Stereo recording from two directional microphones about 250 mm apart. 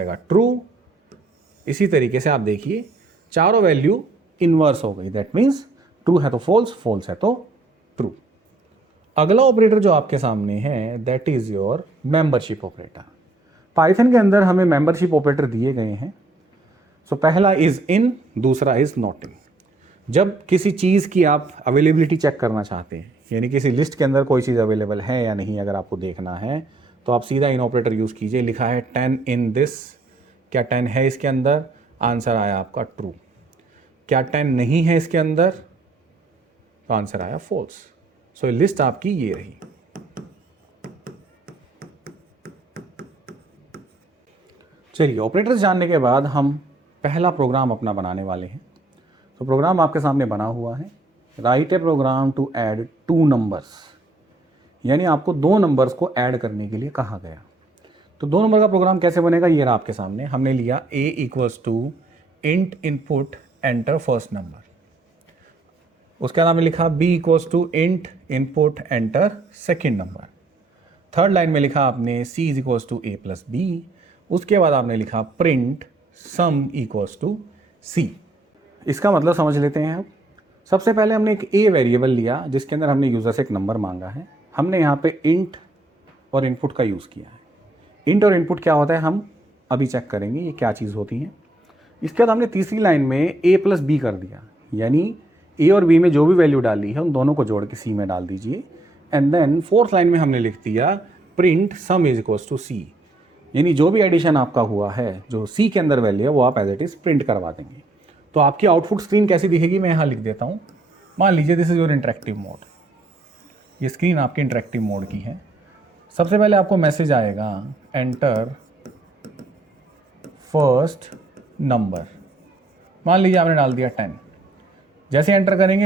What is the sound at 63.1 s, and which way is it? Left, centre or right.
Speech, right.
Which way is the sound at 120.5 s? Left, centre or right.
Centre.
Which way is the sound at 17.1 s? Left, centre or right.
Centre.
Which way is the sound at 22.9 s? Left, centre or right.
Right.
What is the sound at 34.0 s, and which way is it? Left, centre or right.
Speech, right.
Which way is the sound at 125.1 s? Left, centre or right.
Centre.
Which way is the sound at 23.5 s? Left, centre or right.
Right.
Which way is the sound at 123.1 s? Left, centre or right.
Right.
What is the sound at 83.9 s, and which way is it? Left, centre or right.
A man's voice, centre.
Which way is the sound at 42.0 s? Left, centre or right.
Right.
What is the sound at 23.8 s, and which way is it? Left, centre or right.
Speech, centre.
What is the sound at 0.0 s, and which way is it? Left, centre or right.
Speech, right.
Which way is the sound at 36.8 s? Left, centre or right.
Right.